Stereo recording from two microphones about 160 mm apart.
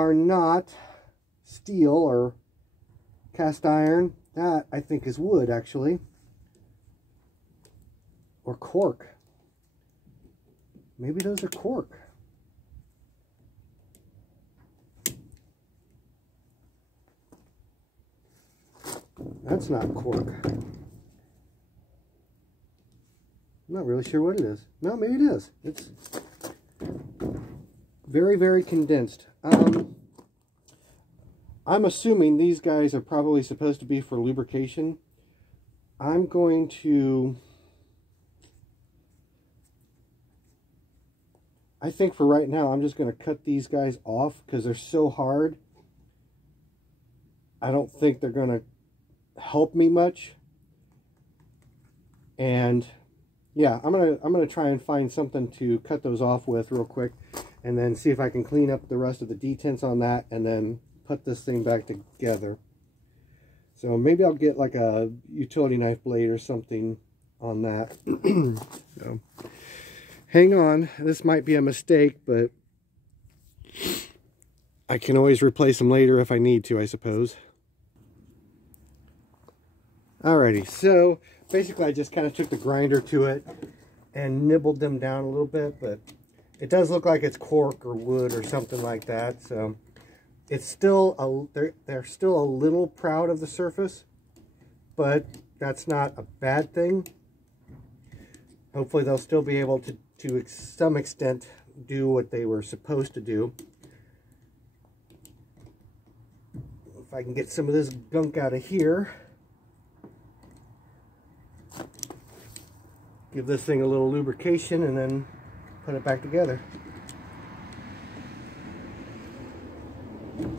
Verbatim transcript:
are not steel or cast iron. That, I think, is wood, actually. Or cork. Maybe those are cork. That's not cork. I'm not really sure what it is. No, maybe it is. It's very, very condensed. Um, I'm assuming these guys are probably supposed to be for lubrication. I'm going to... I think for right now, I'm just going to cut these guys off because they're so hard. I don't think they're going to help me much. And yeah, I'm going to I'm going to try and find something to cut those off with real quick, and then see if I can clean up the rest of the detents on that, and then put this thing back together. So maybe I'll get like a utility knife blade or something on that. So, hang on, this might be a mistake, but I can always replace them later if I need to, I suppose. Alrighty, so basically I just kind of took the grinder to it and nibbled them down a little bit, but it does look like it's cork or wood or something like that. So it's still a, they're, they're still a little proud of the surface, but that's not a bad thing. Hopefully they'll still be able to to some extent do what they were supposed to do. If I can get some of this gunk out of here. Give this thing a little lubrication and then put it back together.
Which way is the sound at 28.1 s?
30° left (ahead or behind).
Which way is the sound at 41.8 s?
30° left (ahead or behind).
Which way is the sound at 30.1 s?
30° left (ahead or behind).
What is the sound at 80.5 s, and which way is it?
Speech, 70° left (ahead or behind).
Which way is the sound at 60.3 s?
35° left (ahead or behind).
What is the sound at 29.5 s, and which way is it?
Thunk, 15° left (ahead or behind).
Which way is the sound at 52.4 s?
30° left (ahead or behind).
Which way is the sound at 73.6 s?
55° left (ahead or behind).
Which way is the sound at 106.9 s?
20° left (ahead or behind).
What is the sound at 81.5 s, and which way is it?
Speech, 60° left (ahead or behind).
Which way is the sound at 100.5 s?
15° left (ahead or behind).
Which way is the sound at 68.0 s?
55° left (ahead or behind).